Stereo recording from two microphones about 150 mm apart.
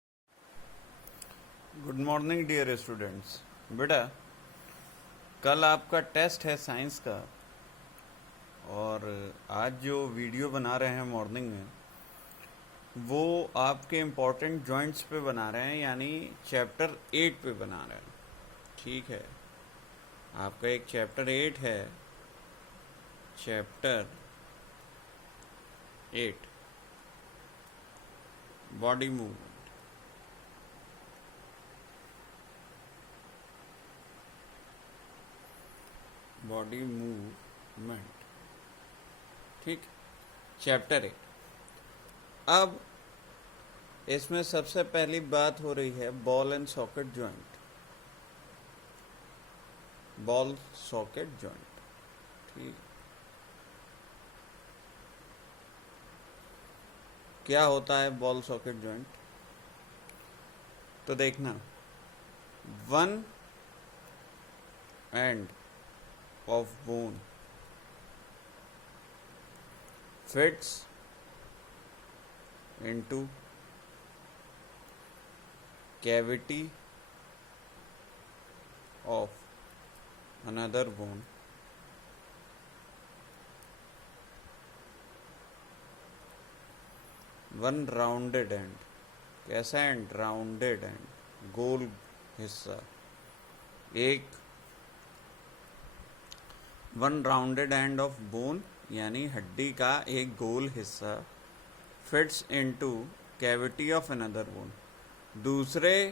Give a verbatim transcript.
Good morning dear students. बेटा कल आपका टेस्ट है साइंस का और आज जो वीडियो बना रहे हैं मॉर्निंग में वो आपके इम्पोर्टेंट जॉइंट्स पे बना रहे हैं, यानी चैप्टर एट पे बना रहे हैं। ठीक है, आपका एक चैप्टर एट है, chapter eight body movement. Body movement ठीक, चैप्टर एट। अब इसमें सबसे पहली बात हो रही है ball and socket joint. Ball socket joint ठीक, क्या होता है बॉल सॉकेट जॉइंट? तो देखना, one and of bone fits into cavity of another bone one rounded end। कैसा एंड? राउंडेड एंड, गोल हिस्सा। एक one rounded end of bone यानी हड्डी का एक गोल हिस्सा fits into cavity of another bone, दूसरे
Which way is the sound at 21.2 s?
35° left (ahead or behind).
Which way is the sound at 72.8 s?
20° left (ahead or behind).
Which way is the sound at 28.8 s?
35° left (ahead or behind).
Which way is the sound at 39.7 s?
35° left (ahead or behind).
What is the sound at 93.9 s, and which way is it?
Speech, 20° left (ahead or behind).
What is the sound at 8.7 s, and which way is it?
Speech, 20° left (ahead or behind).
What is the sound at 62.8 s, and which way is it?
A man's voice, 25° left (ahead or behind).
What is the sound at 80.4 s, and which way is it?
Speech, 25° left (ahead or behind).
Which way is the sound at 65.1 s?
30° left (ahead or behind).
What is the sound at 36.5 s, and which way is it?
Speech, 35° left (ahead or behind).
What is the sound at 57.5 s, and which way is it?
A man's voice, 25° left (ahead or behind).